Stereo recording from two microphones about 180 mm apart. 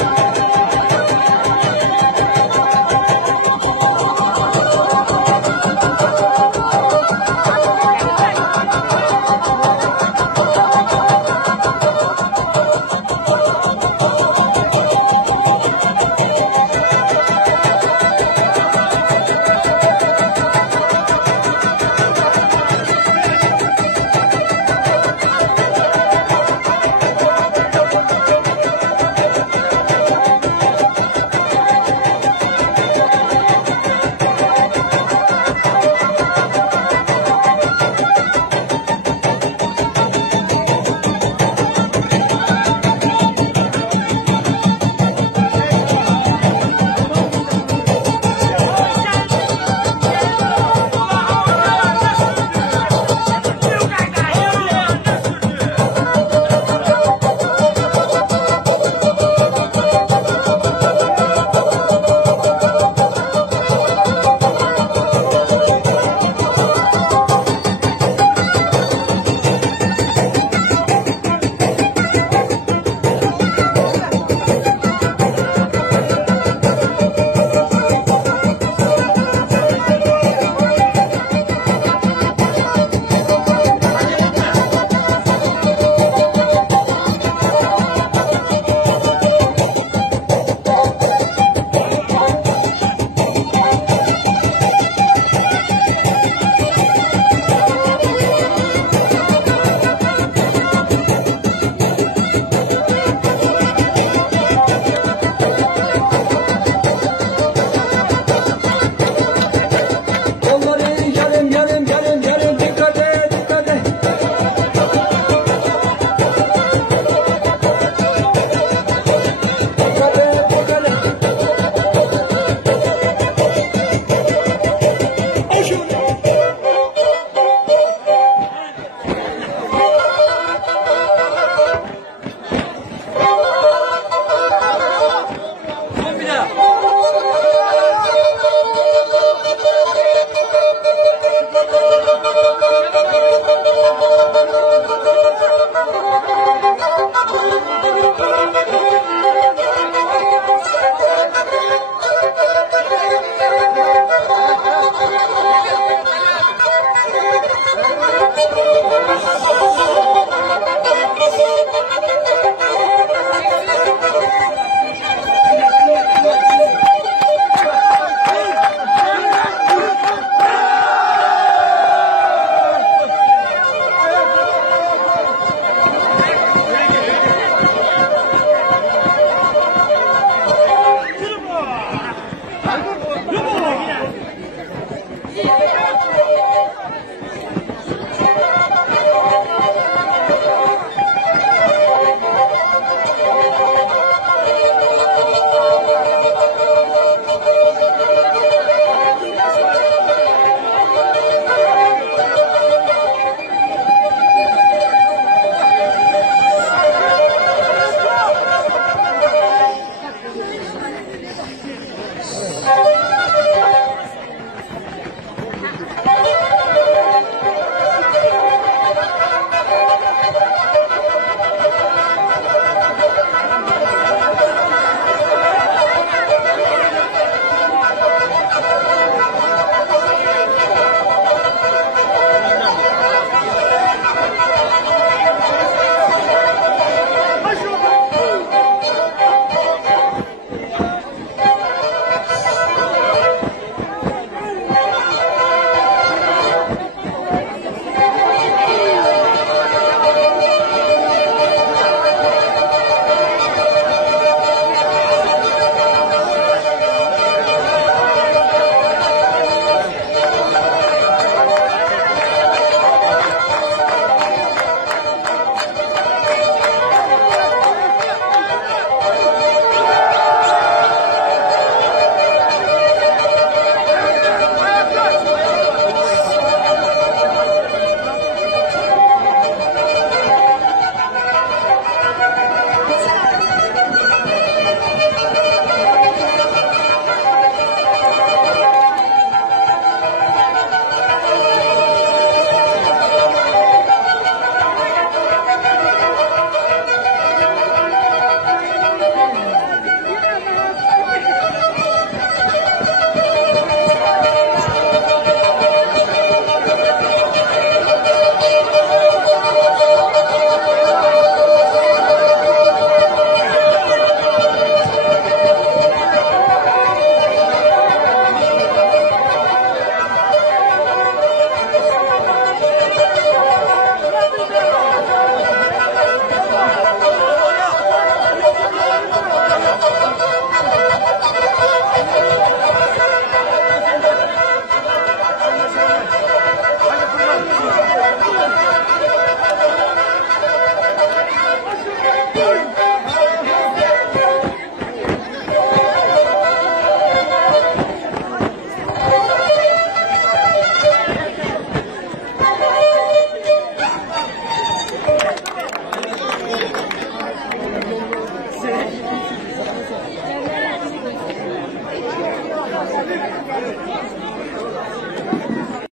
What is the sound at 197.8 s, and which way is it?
Music, 60° left (ahead or behind).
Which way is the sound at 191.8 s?
55° left (ahead or behind).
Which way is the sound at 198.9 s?
45° left (ahead or behind).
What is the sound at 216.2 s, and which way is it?
Music, 40° left (ahead or behind).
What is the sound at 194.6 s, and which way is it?
Music, 40° left (ahead or behind).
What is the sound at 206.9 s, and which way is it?
Music, 45° left (ahead or behind).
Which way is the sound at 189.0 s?
55° left (ahead or behind).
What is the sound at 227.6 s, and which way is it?
Music, 40° left (ahead or behind).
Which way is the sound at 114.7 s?
30° left (ahead or behind).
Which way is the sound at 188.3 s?
40° left (ahead or behind).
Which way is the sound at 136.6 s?
55° right (ahead or behind).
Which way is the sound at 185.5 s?
55° left (ahead or behind).